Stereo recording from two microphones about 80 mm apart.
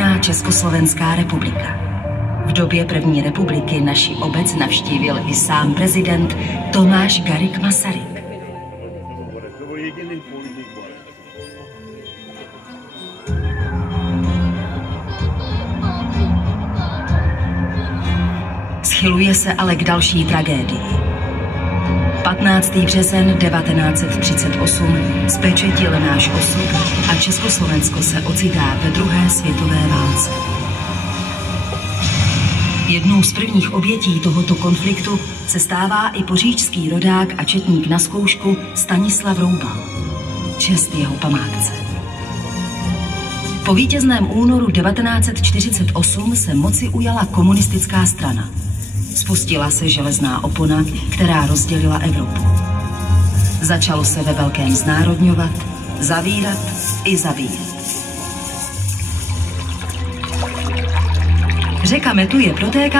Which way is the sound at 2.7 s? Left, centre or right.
Right.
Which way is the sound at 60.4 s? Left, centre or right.
Right.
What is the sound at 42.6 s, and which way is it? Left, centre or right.
Speech, right.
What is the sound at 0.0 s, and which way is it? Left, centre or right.
A woman's voice, right.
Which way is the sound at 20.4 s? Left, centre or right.
Right.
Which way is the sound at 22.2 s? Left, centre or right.
Right.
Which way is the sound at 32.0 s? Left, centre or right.
Right.